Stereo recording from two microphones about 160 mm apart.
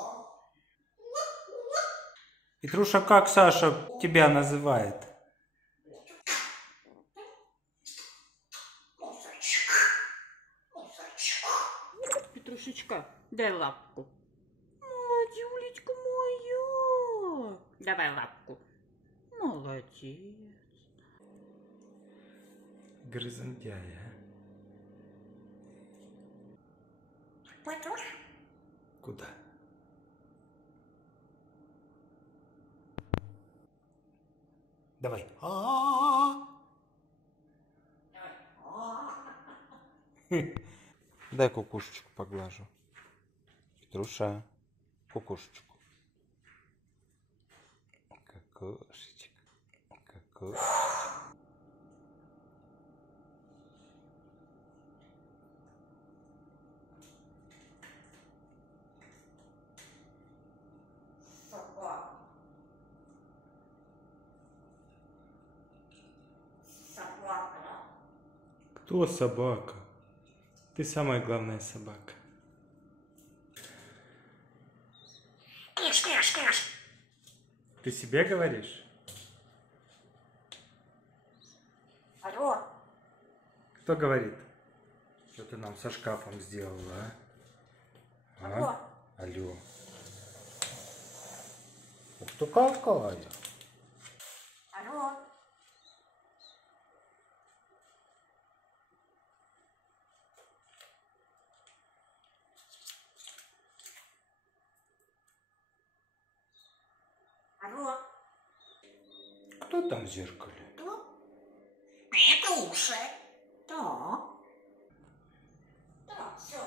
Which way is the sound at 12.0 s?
15° right (ahead or behind).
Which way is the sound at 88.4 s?
5° right (ahead or behind).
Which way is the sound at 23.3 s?
10° right (ahead or behind).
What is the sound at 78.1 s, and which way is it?
Speech, 10° right (ahead or behind).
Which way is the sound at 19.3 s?
45° left (ahead or behind).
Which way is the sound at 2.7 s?
Centre (ahead or behind).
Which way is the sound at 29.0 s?
5° right (ahead or behind).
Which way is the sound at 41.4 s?
5° left (ahead or behind).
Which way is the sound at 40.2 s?
5° left (ahead or behind).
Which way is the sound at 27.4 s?
5° right (ahead or behind).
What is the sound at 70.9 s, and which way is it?
Speech, 10° right (ahead or behind).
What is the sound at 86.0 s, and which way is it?
Speech, centre (ahead or behind).